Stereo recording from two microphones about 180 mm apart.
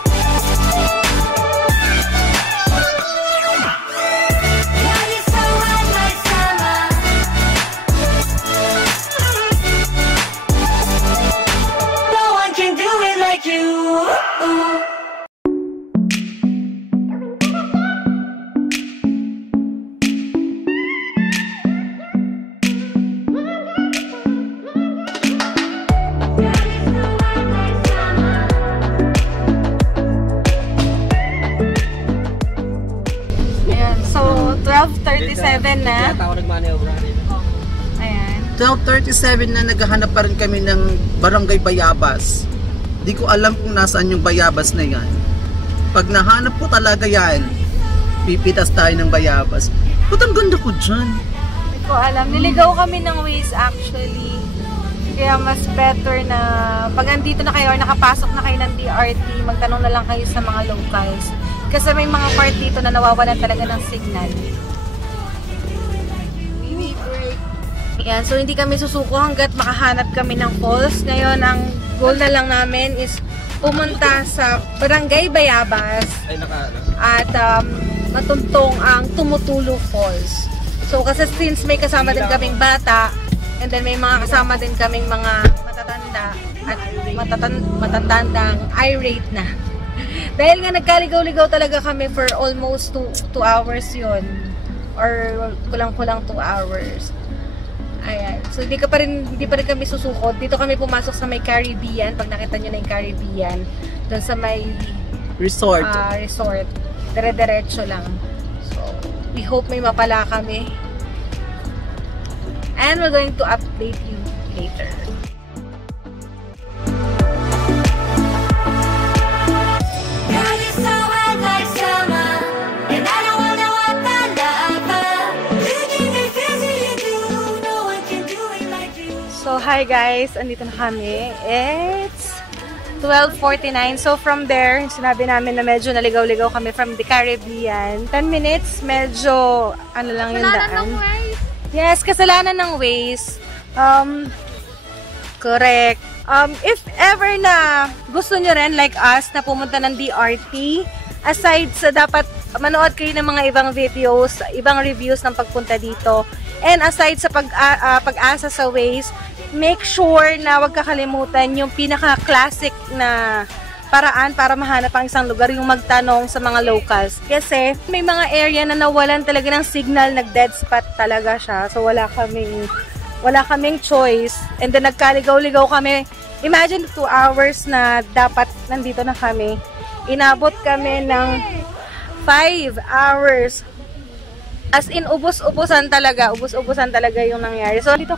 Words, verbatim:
twelve thirty-seven na. Ayan. twelve thirty-seven na, naghahanap pa rin kami ng Barangay Bayabas. Di ko alam kung nasaan yung Bayabas na yan. Pag nahanap ko talaga yan, pipitas tayo ng Bayabas. Ba't ang ganda ko dyan? Hindi ko alam. Niligaw kami ng Waze actually. Kaya mas better na pag andito na kayo or nakapasok na kayo ng D R T, magtanong na lang kayo sa mga locals. Kasi may mga part dito na nawawalan talaga ng signal. Mini break. Yan, so hindi kami susuko hanggat makahanap kami ng falls. Ngayon, ang goal na lang namin is pumunta sa Barangay Bayabas at um, matuntong ang Tumutulo Falls. So kasi since may kasama din kaming bata, and then may mga kasama din kaming mga matatanda at matatan matatandang irate na. Dahil nga nagkaligaw-ligaw talaga kami for almost two hours yun. Or kulang-kulang two hours. Ayan. So hindi ka pa rin, hindi pa rin kami susukot. Dito kami pumasok sa may Caribbean. Pag nakita nyo na yung Caribbean, doon sa may resort. Uh, resort. Dire-diretso lang. So, we hope may mapala kami. And we're going to update you later. So, hi guys! Andito na kami. It's twelve forty-nine. So, from there, sinabi namin na medyo naligaw-ligaw kami from the Caribbean. ten minutes, medyo, ano lang yung daan. Kasalanan ng Waze. Yes, kasalanan ng Waze. Um, correct. Um, if ever na gusto nyo rin, like us, na pumunta ng D R T, aside sa dapat manood kayo ng mga ibang videos, ibang reviews ng pagpunta dito, and aside sa pag, uh, uh, pag-asa sa Waze, make sure na huwag kakalimutan yung pinaka-classic na paraan para mahanap ang isang lugar, yung magtanong sa mga locals. Kasi may mga area na nawalan talaga ng signal, nag-dead spot talaga siya. So wala kaming, wala kaming choice. And then nagkaligaw-ligaw kami. Imagine two hours na dapat nandito na kami. Inabot kami ng five hours. As in, ubos-ubusan talaga. Ubos-ubusan talaga yung nangyari. So, dito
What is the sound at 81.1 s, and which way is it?
Speech, 5° right (ahead or behind).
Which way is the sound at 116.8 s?
Centre (ahead or behind).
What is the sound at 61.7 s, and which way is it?
Speech, 10° right (ahead or behind).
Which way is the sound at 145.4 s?
Centre (ahead or behind).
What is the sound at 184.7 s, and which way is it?
A woman's voice, 5° left (ahead or behind).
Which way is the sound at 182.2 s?
5° right (ahead or behind).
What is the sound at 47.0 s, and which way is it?
Speech, 20° left (ahead or behind).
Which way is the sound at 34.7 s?
10° right (ahead or behind).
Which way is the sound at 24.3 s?
Centre (ahead or behind).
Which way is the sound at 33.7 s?
10° right (ahead or behind).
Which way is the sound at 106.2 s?
10° right (ahead or behind).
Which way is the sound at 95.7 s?
5° right (ahead or behind).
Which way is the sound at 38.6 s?
25° left (ahead or behind).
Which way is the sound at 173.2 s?
5° left (ahead or behind).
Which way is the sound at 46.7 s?
20° left (ahead or behind).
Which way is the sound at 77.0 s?
5° right (ahead or behind).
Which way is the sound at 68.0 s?
10° right (ahead or behind).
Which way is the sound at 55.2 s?
10° right (ahead or behind).